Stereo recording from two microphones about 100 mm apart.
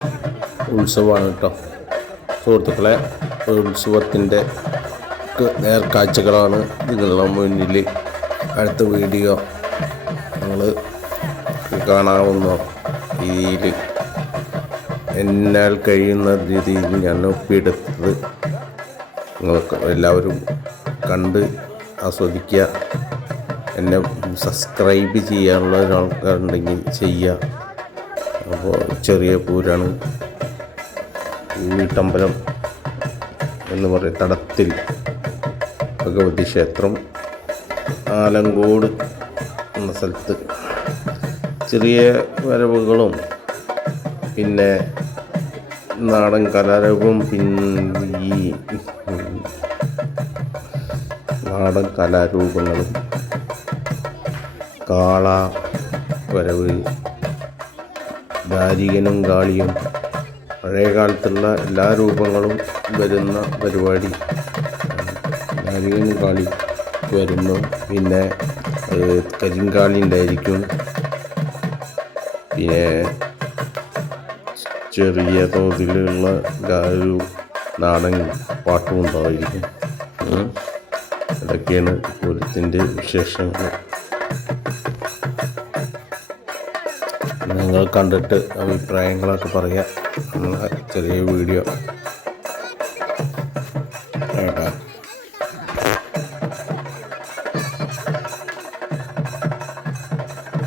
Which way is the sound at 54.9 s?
20° left (ahead or behind).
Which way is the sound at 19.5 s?
35° left (ahead or behind).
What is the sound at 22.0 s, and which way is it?
Speech, 30° left (ahead or behind).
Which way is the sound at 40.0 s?
15° left (ahead or behind).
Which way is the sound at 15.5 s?
35° left (ahead or behind).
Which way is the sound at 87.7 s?
55° left (ahead or behind).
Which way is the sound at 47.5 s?
5° right (ahead or behind).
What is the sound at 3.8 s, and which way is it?
Speech, 45° left (ahead or behind).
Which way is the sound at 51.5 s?
25° left (ahead or behind).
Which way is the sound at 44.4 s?
20° left (ahead or behind).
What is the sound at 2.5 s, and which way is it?
Speech, 75° left (ahead or behind).